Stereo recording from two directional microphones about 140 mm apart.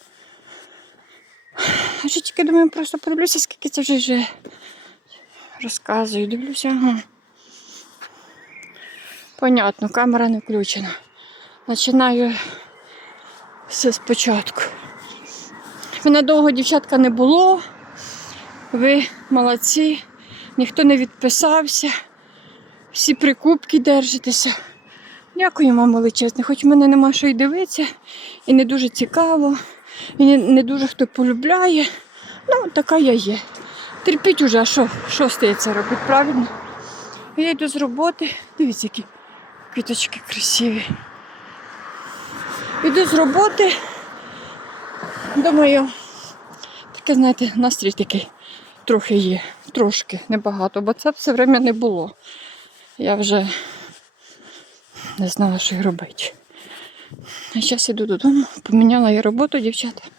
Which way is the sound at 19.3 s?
65° right (ahead or behind).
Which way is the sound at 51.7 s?
50° right (ahead or behind).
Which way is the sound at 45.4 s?
20° right (ahead or behind).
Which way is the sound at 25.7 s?
45° right (ahead or behind).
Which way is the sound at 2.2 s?
25° right (ahead or behind).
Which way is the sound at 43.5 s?
45° right (ahead or behind).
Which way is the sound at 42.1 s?
35° right (ahead or behind).